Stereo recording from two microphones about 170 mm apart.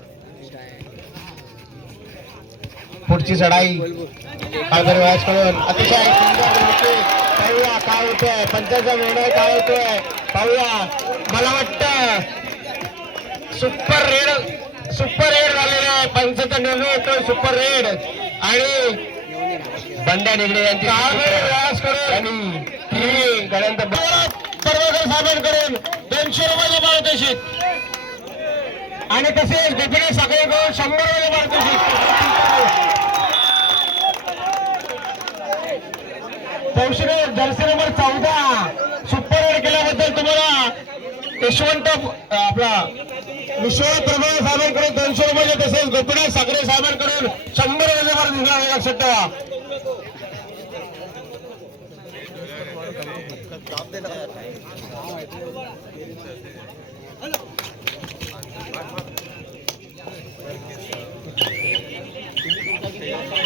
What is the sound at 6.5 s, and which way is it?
Run, 45° right (ahead or behind).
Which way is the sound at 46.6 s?
30° right (ahead or behind).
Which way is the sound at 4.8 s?
25° right (ahead or behind).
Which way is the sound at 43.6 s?
25° right (ahead or behind).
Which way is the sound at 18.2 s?
25° right (ahead or behind).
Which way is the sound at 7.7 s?
25° right (ahead or behind).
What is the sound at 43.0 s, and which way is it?
Speech, 35° right (ahead or behind).